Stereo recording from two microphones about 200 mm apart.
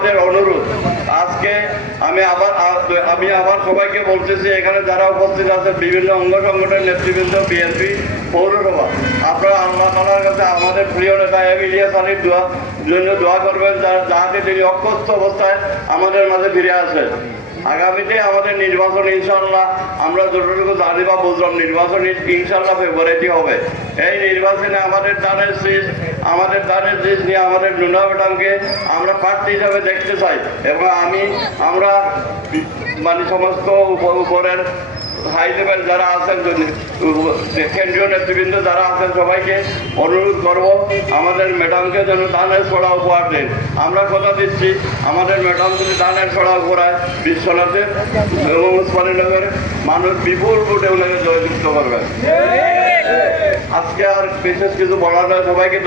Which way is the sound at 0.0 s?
40° right (ahead or behind).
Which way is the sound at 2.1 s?
40° right (ahead or behind).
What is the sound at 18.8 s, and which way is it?
A man's voice, 40° right (ahead or behind).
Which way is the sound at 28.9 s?
40° right (ahead or behind).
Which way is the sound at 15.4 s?
40° right (ahead or behind).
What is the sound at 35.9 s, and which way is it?
A man's voice, 35° right (ahead or behind).